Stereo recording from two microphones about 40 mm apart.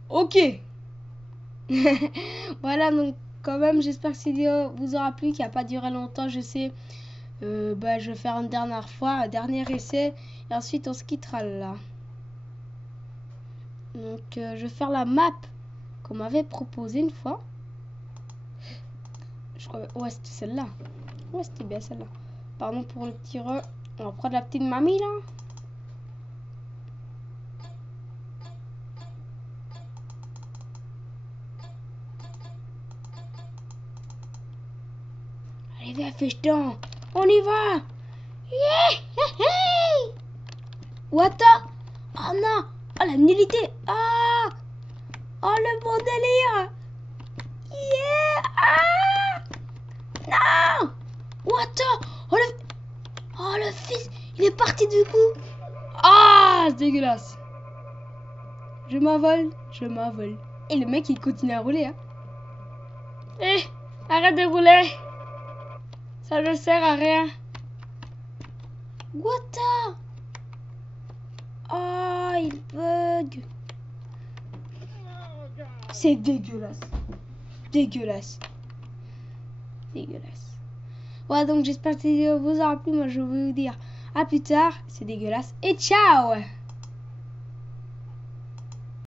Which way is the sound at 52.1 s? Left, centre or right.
Centre.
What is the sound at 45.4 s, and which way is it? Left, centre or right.
Speech, centre.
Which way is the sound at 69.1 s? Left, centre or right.
Centre.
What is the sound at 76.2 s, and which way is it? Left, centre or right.
A woman's voice, centre.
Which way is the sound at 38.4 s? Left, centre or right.
Centre.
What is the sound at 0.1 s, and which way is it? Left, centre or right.
Speech, centre.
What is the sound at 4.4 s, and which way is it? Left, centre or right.
Speech, centre.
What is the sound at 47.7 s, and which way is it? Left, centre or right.
Baby cry, centre.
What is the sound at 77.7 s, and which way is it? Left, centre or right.
Speech, centre.